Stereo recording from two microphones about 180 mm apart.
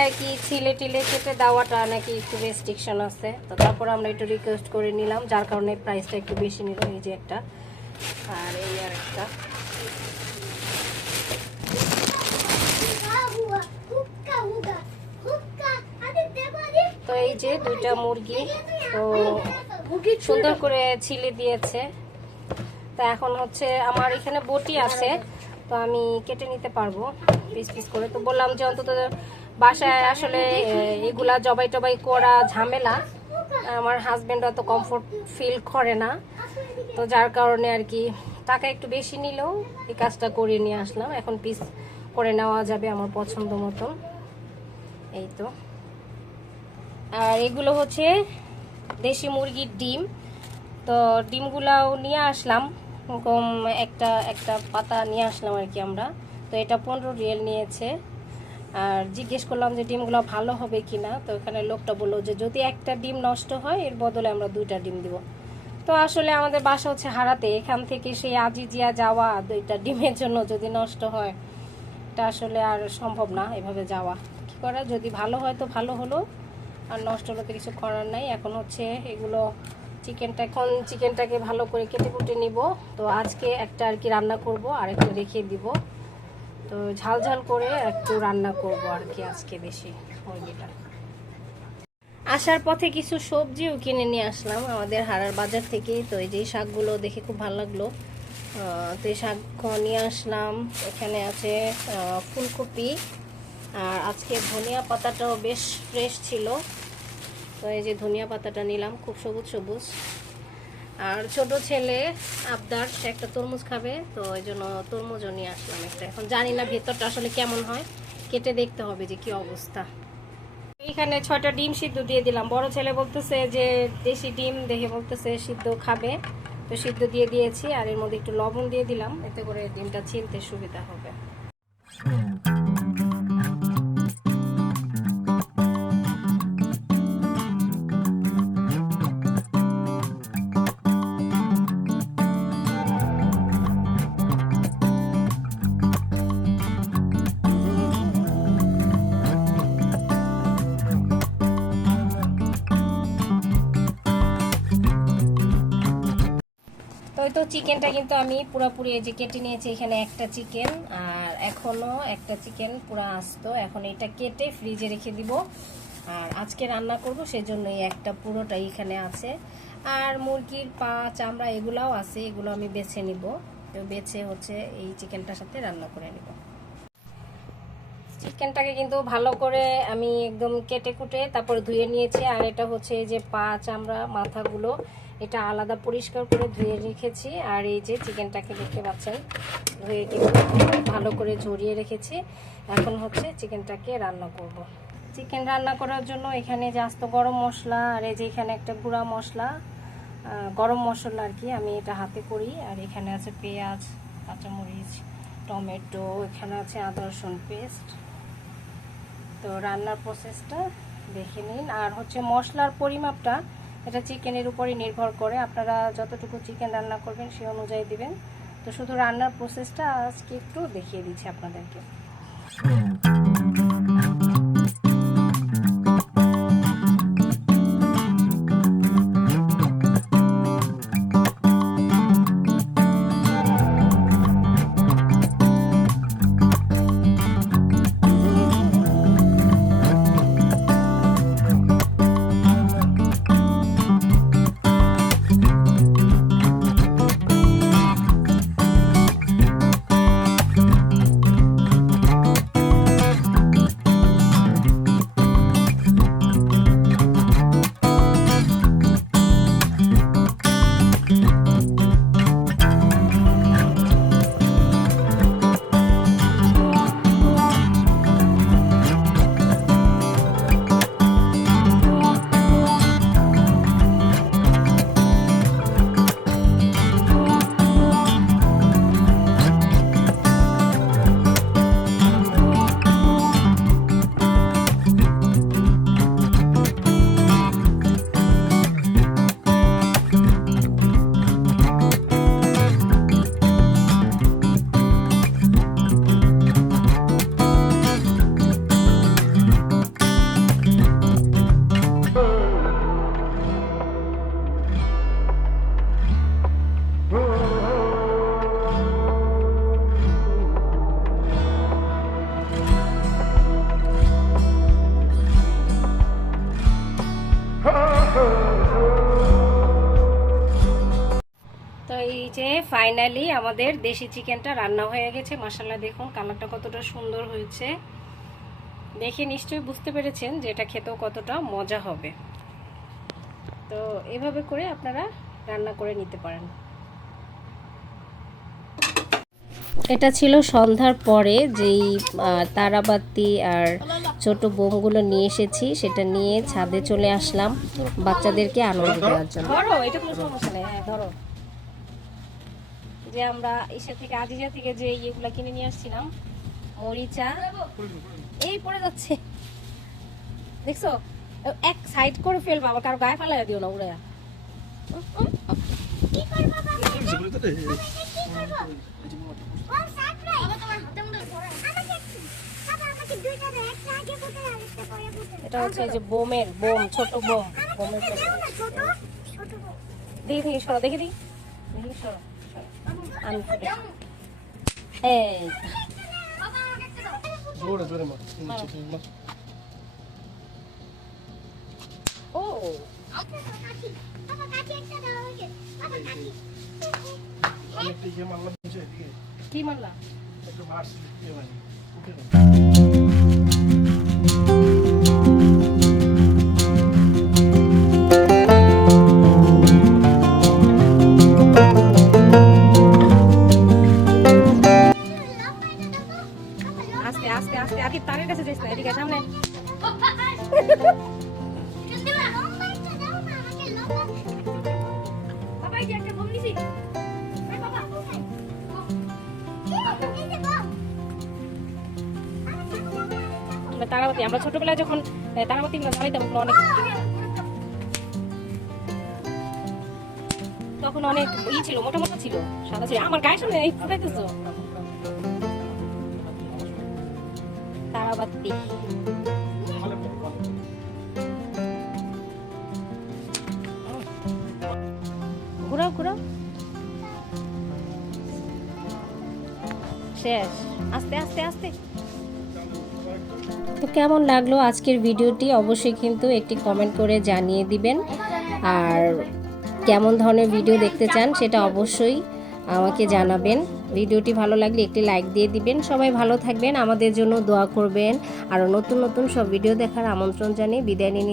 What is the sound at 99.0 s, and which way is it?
Speech, centre (ahead or behind).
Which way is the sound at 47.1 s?
5° right (ahead or behind).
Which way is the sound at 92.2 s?
5° right (ahead or behind).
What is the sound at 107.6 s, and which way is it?
Speech, 5° right (ahead or behind).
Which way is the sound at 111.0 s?
Centre (ahead or behind).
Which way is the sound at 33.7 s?
5° right (ahead or behind).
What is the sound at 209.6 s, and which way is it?
Speech, 5° right (ahead or behind).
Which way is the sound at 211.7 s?
5° right (ahead or behind).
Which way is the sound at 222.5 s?
Centre (ahead or behind).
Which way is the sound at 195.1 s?
5° right (ahead or behind).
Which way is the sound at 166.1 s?
35° right (ahead or behind).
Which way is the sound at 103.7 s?
Centre (ahead or behind).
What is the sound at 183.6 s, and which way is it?
A woman's voice, 5° right (ahead or behind).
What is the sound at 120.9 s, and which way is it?
A woman's voice, 5° left (ahead or behind).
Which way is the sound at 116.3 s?
Centre (ahead or behind).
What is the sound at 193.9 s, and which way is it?
Speech, centre (ahead or behind).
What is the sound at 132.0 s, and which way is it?
Music, centre (ahead or behind).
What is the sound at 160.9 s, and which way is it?
A woman's voice, 30° right (ahead or behind).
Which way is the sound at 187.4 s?
5° right (ahead or behind).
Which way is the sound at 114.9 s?
5° left (ahead or behind).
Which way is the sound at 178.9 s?
Centre (ahead or behind).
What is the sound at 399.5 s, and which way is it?
A woman's voice, 10° left (ahead or behind).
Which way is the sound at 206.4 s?
10° right (ahead or behind).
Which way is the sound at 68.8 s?
10° right (ahead or behind).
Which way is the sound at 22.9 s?
10° right (ahead or behind).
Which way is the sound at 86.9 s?
10° right (ahead or behind).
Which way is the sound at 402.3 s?
Centre (ahead or behind).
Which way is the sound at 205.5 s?
Centre (ahead or behind).